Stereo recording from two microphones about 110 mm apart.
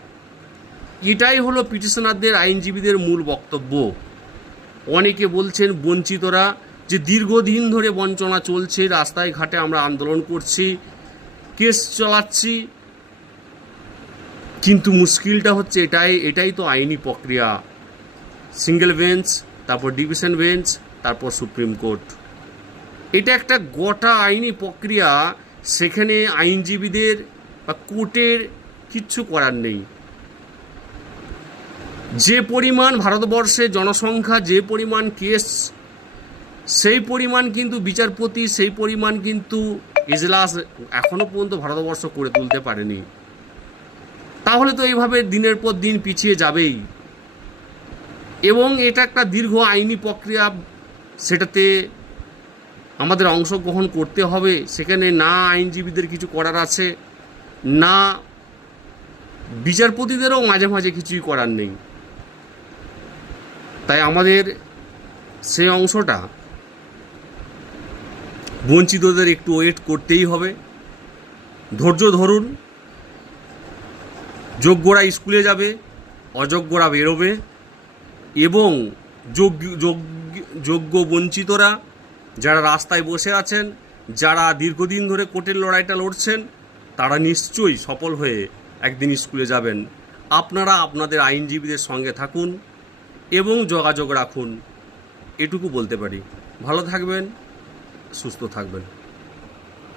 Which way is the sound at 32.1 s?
30° right (ahead or behind).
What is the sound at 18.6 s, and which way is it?
Speech, 30° right (ahead or behind).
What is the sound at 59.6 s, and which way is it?
Speech, 35° right (ahead or behind).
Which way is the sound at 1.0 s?
30° right (ahead or behind).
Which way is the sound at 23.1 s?
30° right (ahead or behind).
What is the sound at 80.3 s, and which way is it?
Speech, 35° right (ahead or behind).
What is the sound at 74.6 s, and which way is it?
A man's voice, 35° right (ahead or behind).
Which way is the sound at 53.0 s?
30° right (ahead or behind).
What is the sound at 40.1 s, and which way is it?
Speech, 30° right (ahead or behind).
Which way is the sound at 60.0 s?
35° right (ahead or behind).